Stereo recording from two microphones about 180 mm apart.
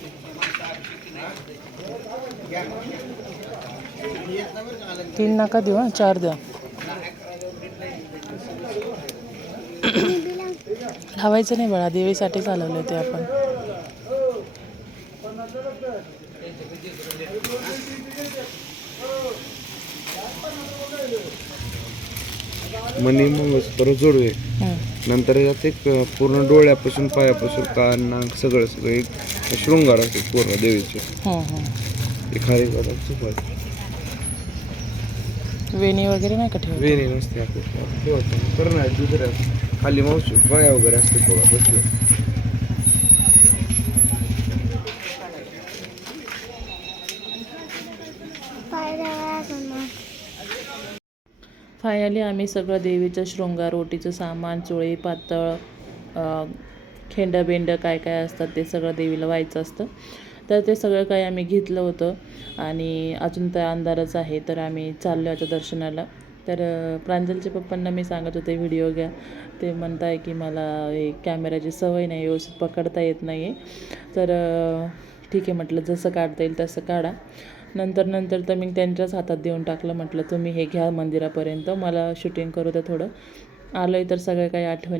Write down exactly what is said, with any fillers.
तीन नका देऊ हा, चार द्या. लावायचं नाही बाळा, देवीसाठी चालवलं ते आपण. मनी मग परत जोडवे, नंतर यात एक पूर्ण डोळ्यापासून पायापासून कान नाक सगळं सगळं एक शृंगार असते पूर्ण देवीचे. खारी वेणी वगैरे नाही का ठेवत? वेणी नसते पूर्ण दुसऱ्या खाली मावशी पाया वगैरे असते बघा बसलं. फायनली आम्ही सगळं देवीचं शृंगार, ओटीचं सामान, चोळी, पातळ, खेंडं बेंडं काय काय असतात ते सगळं देवीला व्हायचं असतं. तर ते सगळं काही आम्ही घेतलं होतं आणि अजून तर अंधारच आहे. तर आम्ही चाललो होतो दर्शनाला. तर प्रांजलच्या पप्पांना मी सांगत होते व्हिडिओ घ्या. ते म्हणत आहे की मला कॅमेराची सवय नाही, व्यवस्थित पकडता येत नाही आहे. तर ठीक आहे म्हटलं, जसं काढता येईल तसं काढा. नंतर नंतर तर मी त्यांच्याच हातात देऊन टाकलं. म्हटलं तुम्ही हे घ्या मंदिरापर्यंत, मला शूटिंग करू द्या थोडं. आलं आहे तर सगळ्या काही आठवणी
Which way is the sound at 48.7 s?
10° right (ahead or behind).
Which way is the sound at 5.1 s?
15° left (ahead or behind).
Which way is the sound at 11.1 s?
25° left (ahead or behind).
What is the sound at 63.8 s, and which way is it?
A woman's voice, centre (ahead or behind).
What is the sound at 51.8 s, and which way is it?
A woman's voice, centre (ahead or behind).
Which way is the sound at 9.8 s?
30° left (ahead or behind).